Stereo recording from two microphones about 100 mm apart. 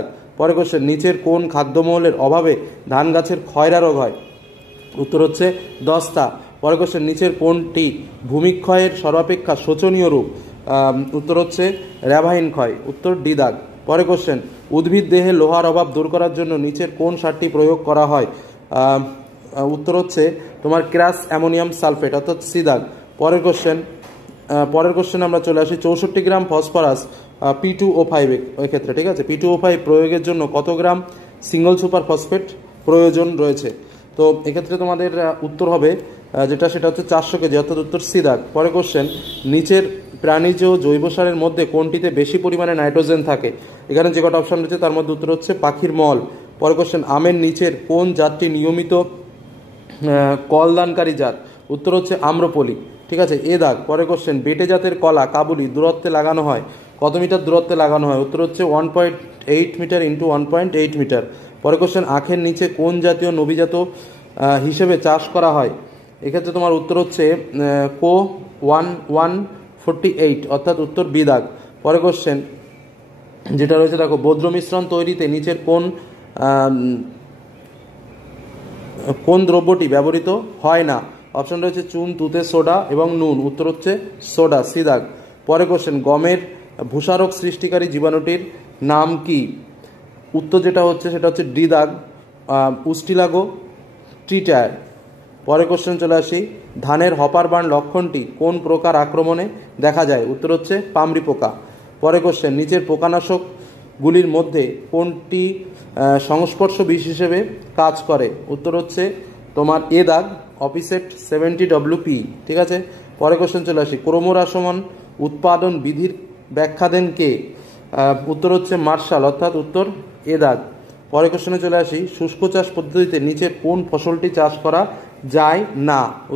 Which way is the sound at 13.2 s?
25° left (ahead or behind).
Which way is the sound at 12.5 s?
15° left (ahead or behind).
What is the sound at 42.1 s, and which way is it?
A man's voice, 15° left (ahead or behind).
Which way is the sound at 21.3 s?
25° left (ahead or behind).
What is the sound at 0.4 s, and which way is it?
A man's voice, 30° left (ahead or behind).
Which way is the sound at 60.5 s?
30° left (ahead or behind).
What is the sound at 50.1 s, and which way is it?
A man's voice, 20° left (ahead or behind).